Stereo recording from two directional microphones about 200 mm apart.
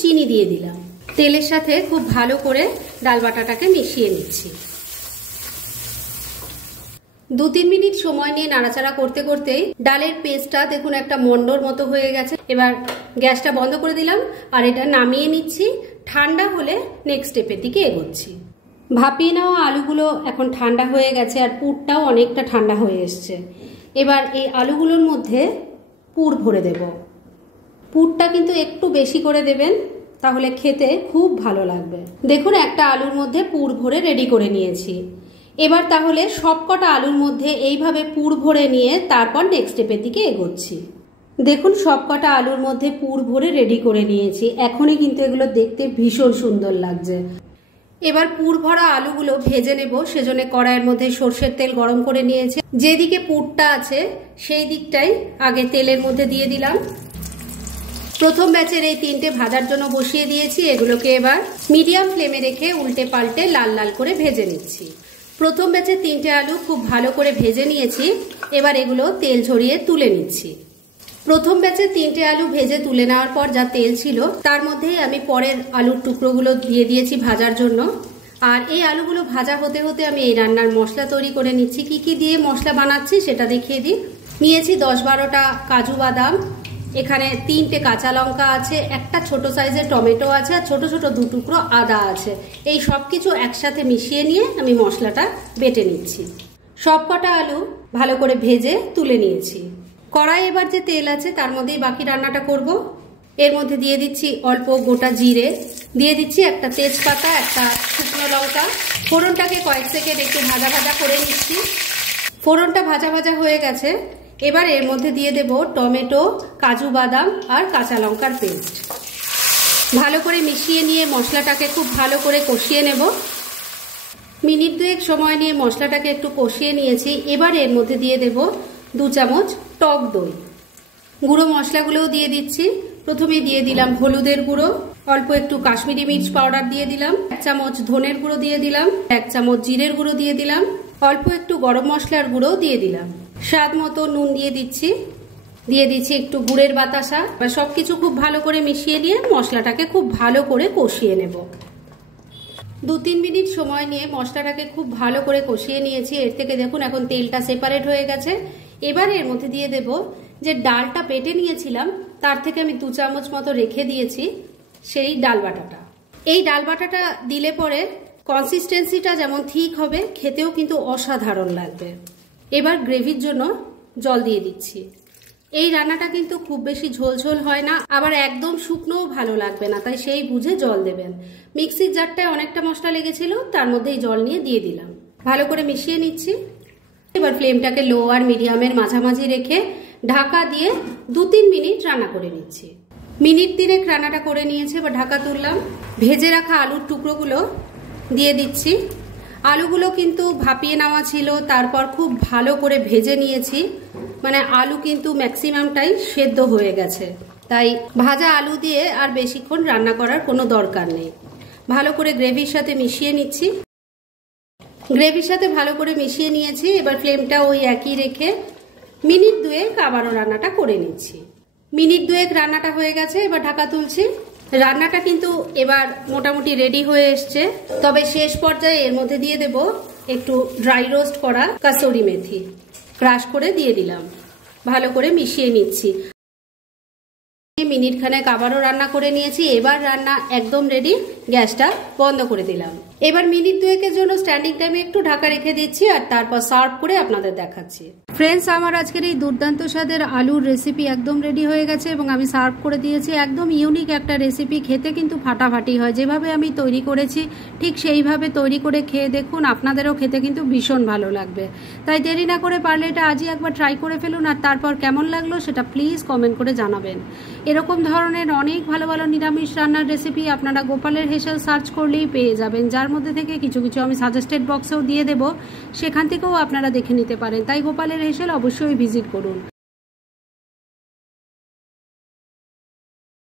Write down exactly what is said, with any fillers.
চিনি দিয়ে দিলাম। তেলের সাথে খুব ভালো করে ডাল বাটাটাকে মিশিয়ে নিচ্ছি। দু তিন মিনিট সময় নিয়ে নাড়াচাড়া করতে করতেই ডালের পেস্টটা দেখুন একটা মন্ডর মতো হয়ে গেছে। এবার গ্যাসটা বন্ধ করে দিলাম আর এটা নামিয়ে নিচ্ছি। ঠান্ডা হলে নেক্সট স্টেপের দিকে এগোচ্ছি। ভাপিয়ে নেওয়া আলুগুলো এখন ঠান্ডা হয়ে গেছে আর পুরটাও অনেকটা ঠান্ডা হয়ে এসছে। এবার এই আলুগুলোর মধ্যে পুর ভরে দেব। পুরটা কিন্তু একটু বেশি করে দেবেন, তাহলে খেতে খুব ভালো লাগবে। দেখুন একটা আলুর মধ্যে পুর ভরে রেডি করে নিয়েছি। এবার তাহলে সবকটা আলুর মধ্যে এইভাবে পুর ভরে নিয়ে তারপর নেক্সট স্টেপের দিকে এগোচ্ছি। দেখুন সবকটা আলুর মধ্যে পুর ভরে রেডি করে নিয়েছি। এখনই কিন্তু এগুলো দেখতে ভীষণ সুন্দর লাগছে। এবার পুর ভরা আলুগুলো ভেজে নেব। সেজন্য কড়াইয়ের মধ্যে সর্ষের তেল গরম করে নিয়েছি। যেদিকে পুরটা আছে সেই দিকটাই আগে তেলের মধ্যে দিয়ে দিলাম। প্রথম ব্যাচের এই তিনটে ভাজার জন্য বসিয়ে দিয়েছি। এগুলোকে এবার মিডিয়াম ফ্লেমে রেখে উল্টে পাল্টে লাল লাল করে ভেজে নিচ্ছি। প্রথম ব্যাচের তিনটে আলু খুব ভালো করে ভেজে নিয়েছি। এবার এগুলো তেল ঝরিয়ে তুলে নিচ্ছি। প্রথম ব্যাচের তিনটে আলু ভেজে তুলে নেওয়ার পর যা তেল ছিল তার মধ্যেই আমি পরের আলুর টুকরোগুলো দিয়ে দিয়েছি ভাজার জন্য। আর এই আলুগুলো ভাজা হতে হতে আমি এই রান্নার মশলা তৈরি করে নিচ্ছি। কি কি দিয়ে মশলা বানাচ্ছি সেটা দেখিয়ে দিই। নিয়েছি দশ বারোটা কাজু বাদাম, এখানে তিনটে কাঁচা লঙ্কা আছে, একটা ছোট সাইজের টমেটো আছে আর ছোট ছোট দু টুকরো আদা আছে। এই সব কিছু একসাথে মিশিয়ে নিয়ে আমি মশলাটা বেটে নিচ্ছি। সবকটা আলু ভালো করে ভেজে তুলে নিয়েছি। কড়াই এবার যে তেল আছে তার মধ্যেই বাকি রান্নাটা করব। এর মধ্যে দিয়ে দিচ্ছি অল্প গোটা জিরে, দিয়ে দিচ্ছি একটা তেজপাতা, একটা শুকনো লঙ্কা। ফোড়নটাকে কয়েক সেকেন্ড একটু ভাজা ভাজা করে নিচ্ছি। ফোড়নটা ভাজা ভাজা হয়ে গেছে। এবার এর মধ্যে দিয়ে দেব টমেটো, কাজু বাদাম আর কাঁচা লঙ্কার পেস্ট। ভালো করে মিশিয়ে নিয়ে মশলাটাকে খুব ভালো করে কষিয়ে নেব। মিনিট দুয়েক সময় নিয়ে মশলাটাকে একটু কষিয়ে নিয়েছি। এবার এর মধ্যে দিয়ে দেব দু চামচ টক দই। গুঁড়ো মশলাগুলোও দিয়ে দিচ্ছি। প্রথমে দিয়ে দিলাম হলুদের গুঁড়ো, অল্প একটু কাশ্মীরি মির্চ পাউডার দিয়ে দিলাম, এক চামচ ধনের গুঁড়ো দিয়ে দিলাম, এক চামচ জিরের গুঁড়ো দিয়ে দিলাম, অল্প একটু গরম মশলার গুঁড়ো দিয়ে দিলাম, স্বাদ মতো নুন দিয়ে দিচ্ছি, দিয়ে দিচ্ছি একটু গুড়ের বাতাসা। সবকিছু খুব ভালো করে মিশিয়ে নিয়ে মশলাটাকে খুব ভালো করে কষিয়ে নেব। দু তিন মিনিট সময় নিয়ে মশলাটাকে খুব ভালো করে কষিয়ে নিয়েছি। এর থেকে দেখুন এখন তেলটা সেপারেট হয়ে গেছে। এবার এর মধ্যে দিয়ে দেব যে ডালটা বেটে নিয়েছিলাম তার থেকে আমি দু চামচ মতো রেখে দিয়েছি সেই ডাল বাটাটা। এই ডাল বাটাটা দিলে পরে কনসিস্টেন্সিটা যেমন ঠিক হবে, খেতেও কিন্তু অসাধারণ লাগবে। এবার গ্রেভির জন্য জল দিয়ে দিচ্ছি। এই রান্নাটা কিন্তু খুব বেশি ঝোলঝোল হয় না, আবার একদম শুকনোও ভালো লাগবে না, তাই সেই বুঝে জল দেবেন। মিক্সির জারটায় অনেকটা মশলা লেগেছিল, তার মধ্যেই জল নিয়ে দিয়ে দিলাম। ভালো করে মিশিয়ে নিচ্ছি। এবার ফ্লেমটাকে লো আর মিডিয়ামের মাঝামাঝি রেখে ঢাকা দিয়ে দু তিন মিনিট রান্না করে নিচ্ছি। মিনিট তিনেক রান্নাটা করে নিয়েছে। এবার ঢাকা তুললাম। ভেজে রাখা আলুর টুকরোগুলো দিয়ে দিচ্ছি। আলুগুলো কিন্তু ভাপিয়ে নেওয়া ছিল, তারপর খুব ভালো করে ভেজে নিয়েছি। মানে আলু কিন্তু ম্যাক্সিমামটাই সেদ্ধ হয়ে গেছে, তাই ভাজা আলু দিয়ে আর বেশিক্ষণ রান্না করার কোনো দরকার নেই। ভালো করে গ্রেভির সাথে মিশিয়ে নিচ্ছি। গ্রেভির সাথে ভালো করে মিশিয়ে নিয়েছি। এবার ফ্লেমটা ওই একই রেখে মিনিট দুয়েক আবারও রান্নাটা করে নিচ্ছি। মিনিট দুয়েক রান্নাটা হয়ে গেছে। এবার ঢাকা তুলছি। রান্নাটা কিন্তু এবার মোটামুটি রেডি হয়ে এসছে। তবে শেষ পর্যায়ে এর মধ্যে দিয়ে দেব একটু ড্রাই রোস্ট করা কাসুরি মেথি, ক্রাশ করে দিয়ে দিলাম। ভালো করে মিশিয়ে নিচ্ছি। মিনিট খানেক আবারও রান্না করে নিয়েছি। এবার রান্না একদম রেডি। গ্যাসটা বন্ধ করে দিলাম। এবার মিনিট দুয়েকের জন্য স্ট্যান্ডিং টাইমে একটু ঢাকা রেখে দিচ্ছি আর তারপর সার্ভ করে আপনাদের দেখাচ্ছি। ফ্রেন্ডস, আমার আজকের এই দুর্দান্ত স্বাদের আলুর রেসিপি একদম রেডি হয়ে গেছে এবং আমি সার্ভ করে দিয়েছি। একদম ইউনিক একটা রেসিপি, খেতে কিন্তু ফাটাফাটি হয়। যেভাবে আমি তৈরি করেছি ঠিক সেইভাবে তৈরি করে খেয়ে দেখুন, আপনাদেরও খেতে কিন্তু ভীষণ ভালো লাগবে। তাই দেরি না করে পারলে এটা আজই একবার ট্রাই করে ফেলুন আর তারপর কেমন লাগলো সেটা প্লিজ কমেন্ট করে জানাবেন। এরকম ধরনের অনেক ভালো ভালো নিরামিষ রান্নার রেসিপি আপনারা গোপালের হেসেল সার্চ করলেই পেয়ে যাবেন, যার মধ্যে থেকে কিছু কিছু আমি সাজেস্টেড বক্সেও দিয়ে দেব, সেখান থেকেও আপনারা দেখে নিতে পারেন। তাই গোপালের হেসেল অবশ্যই ভিজিট করুন।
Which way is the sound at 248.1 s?
5° right (ahead or behind).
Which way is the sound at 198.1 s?
45° right (ahead or behind).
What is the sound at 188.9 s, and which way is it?
A woman's voice, 45° right (ahead or behind).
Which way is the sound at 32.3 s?
25° left (ahead or behind).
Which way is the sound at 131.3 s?
40° right (ahead or behind).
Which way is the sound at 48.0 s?
45° right (ahead or behind).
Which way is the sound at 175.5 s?
45° right (ahead or behind).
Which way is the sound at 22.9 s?
40° left (ahead or behind).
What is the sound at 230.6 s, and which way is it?
A woman's voice, 40° right (ahead or behind).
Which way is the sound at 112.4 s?
40° right (ahead or behind).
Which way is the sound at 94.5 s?
45° right (ahead or behind).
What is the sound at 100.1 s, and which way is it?
A woman's voice, 50° right (ahead or behind).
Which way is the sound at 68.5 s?
45° right (ahead or behind).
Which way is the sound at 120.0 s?
40° right (ahead or behind).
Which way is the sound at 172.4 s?
45° right (ahead or behind).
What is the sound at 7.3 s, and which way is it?
A woman's voice, 40° right (ahead or behind).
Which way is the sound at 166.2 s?
40° right (ahead or behind).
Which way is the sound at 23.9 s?
30° left (ahead or behind).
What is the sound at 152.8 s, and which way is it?
A woman's voice, 35° right (ahead or behind).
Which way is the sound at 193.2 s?
40° right (ahead or behind).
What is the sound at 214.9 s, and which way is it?
A woman's voice, 40° right (ahead or behind).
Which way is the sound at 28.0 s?
40° left (ahead or behind).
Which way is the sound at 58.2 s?
40° right (ahead or behind).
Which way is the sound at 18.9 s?
25° left (ahead or behind).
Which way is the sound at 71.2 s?
45° right (ahead or behind).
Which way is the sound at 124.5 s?
40° right (ahead or behind).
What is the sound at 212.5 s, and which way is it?
A woman's voice, 45° right (ahead or behind).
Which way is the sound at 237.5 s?
40° right (ahead or behind).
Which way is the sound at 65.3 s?
45° right (ahead or behind).